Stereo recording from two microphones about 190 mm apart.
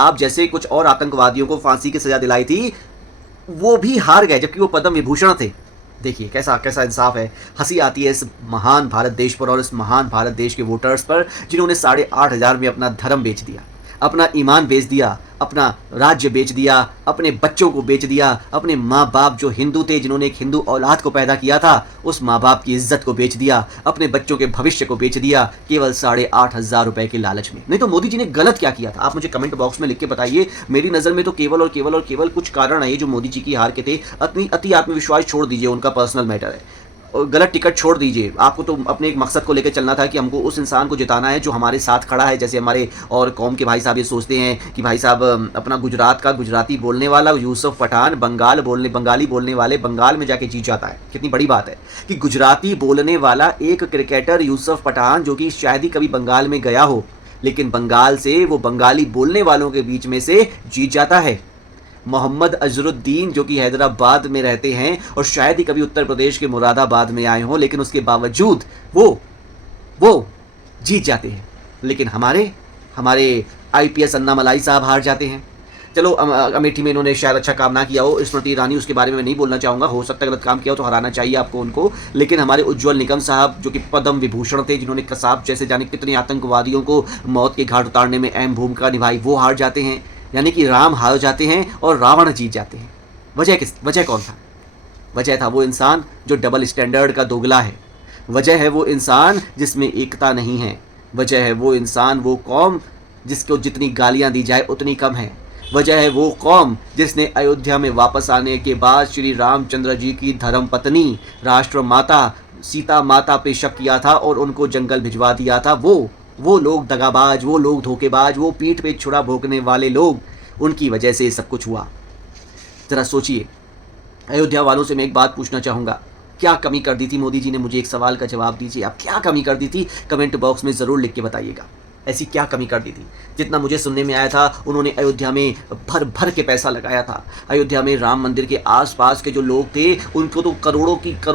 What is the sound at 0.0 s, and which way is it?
Speech, 20° right (ahead or behind).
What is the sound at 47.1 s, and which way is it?
Speech, 20° right (ahead or behind).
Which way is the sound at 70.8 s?
25° right (ahead or behind).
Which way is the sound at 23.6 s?
20° right (ahead or behind).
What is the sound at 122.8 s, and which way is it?
Speech, 25° right (ahead or behind).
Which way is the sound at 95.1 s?
20° right (ahead or behind).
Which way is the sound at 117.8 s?
20° right (ahead or behind).